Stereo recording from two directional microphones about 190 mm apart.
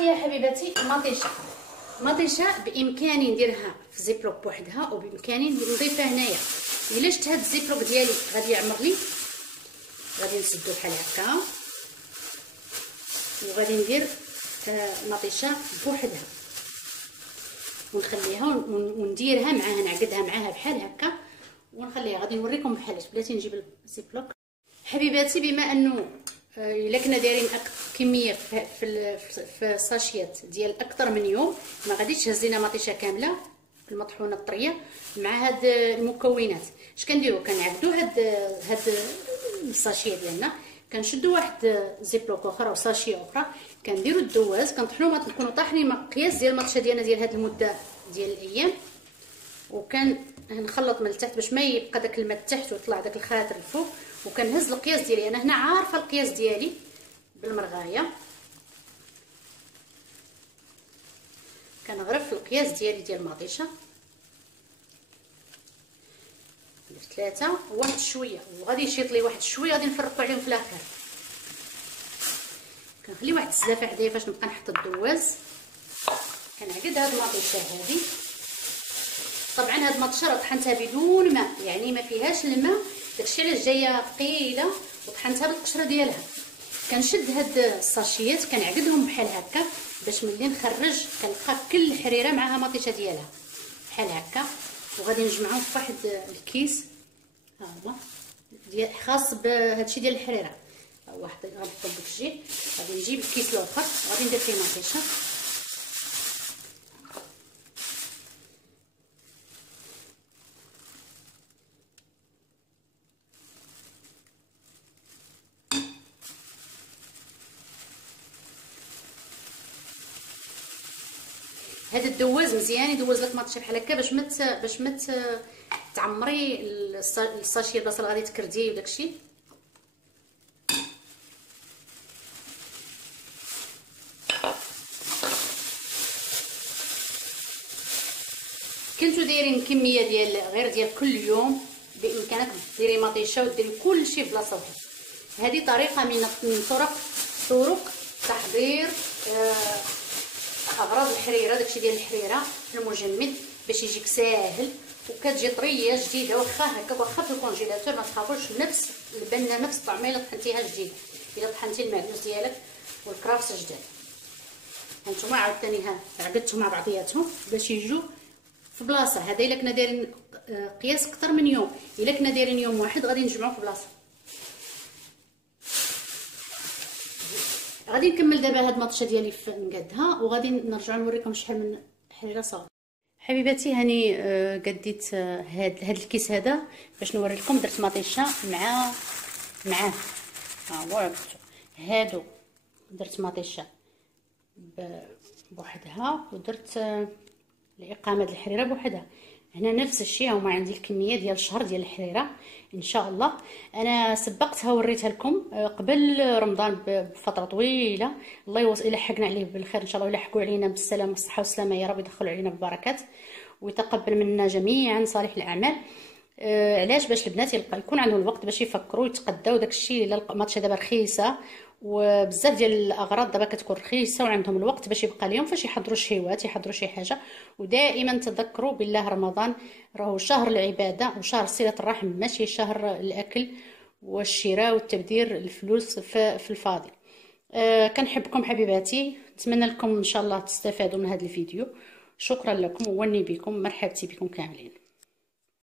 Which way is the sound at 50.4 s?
50° right (ahead or behind).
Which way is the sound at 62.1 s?
50° right (ahead or behind).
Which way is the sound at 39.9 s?
45° right (ahead or behind).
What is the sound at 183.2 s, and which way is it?
A woman's voice, 5° right (ahead or behind).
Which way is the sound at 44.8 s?
45° right (ahead or behind).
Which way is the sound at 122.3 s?
50° right (ahead or behind).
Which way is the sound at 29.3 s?
45° right (ahead or behind).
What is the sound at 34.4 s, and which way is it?
Speech, 45° right (ahead or behind).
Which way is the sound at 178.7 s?
25° right (ahead or behind).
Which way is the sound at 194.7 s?
Centre (ahead or behind).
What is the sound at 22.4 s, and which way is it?
Speech, 20° right (ahead or behind).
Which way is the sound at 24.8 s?
40° right (ahead or behind).